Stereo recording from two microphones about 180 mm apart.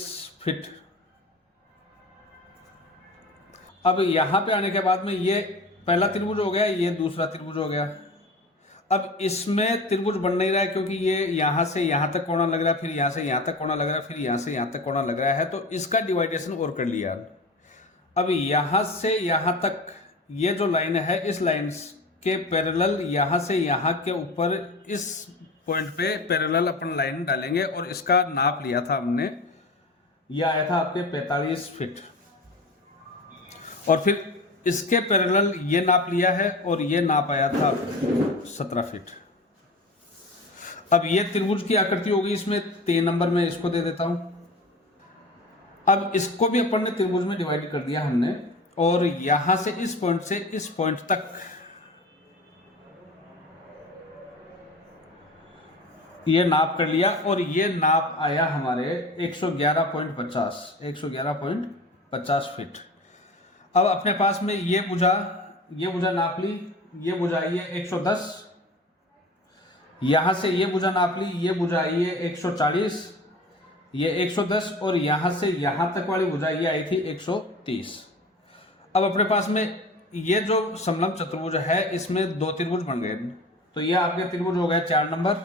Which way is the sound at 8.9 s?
35° left (ahead or behind).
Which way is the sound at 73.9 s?
25° left (ahead or behind).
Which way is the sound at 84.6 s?
30° left (ahead or behind).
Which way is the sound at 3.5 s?
30° left (ahead or behind).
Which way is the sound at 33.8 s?
45° left (ahead or behind).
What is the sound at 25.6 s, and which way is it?
A man's voice, 60° left (ahead or behind).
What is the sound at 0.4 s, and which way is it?
A man's voice, 35° left (ahead or behind).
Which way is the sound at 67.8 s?
20° left (ahead or behind).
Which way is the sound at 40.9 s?
40° left (ahead or behind).